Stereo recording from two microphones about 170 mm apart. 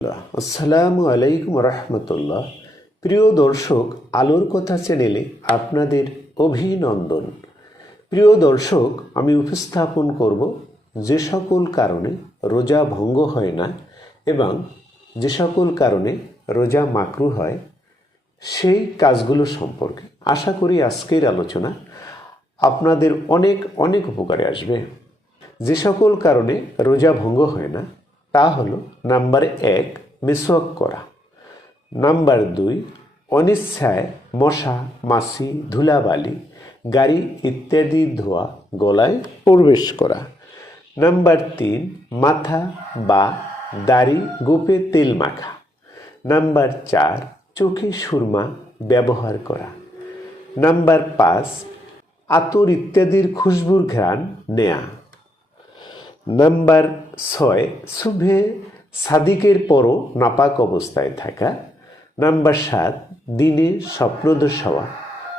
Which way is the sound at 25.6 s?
20° left (ahead or behind).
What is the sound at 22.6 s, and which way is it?
Speech, 20° left (ahead or behind).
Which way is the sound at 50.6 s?
15° left (ahead or behind).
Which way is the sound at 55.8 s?
25° left (ahead or behind).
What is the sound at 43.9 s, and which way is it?
A man's voice, 20° left (ahead or behind).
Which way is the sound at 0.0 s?
20° left (ahead or behind).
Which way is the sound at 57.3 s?
15° left (ahead or behind).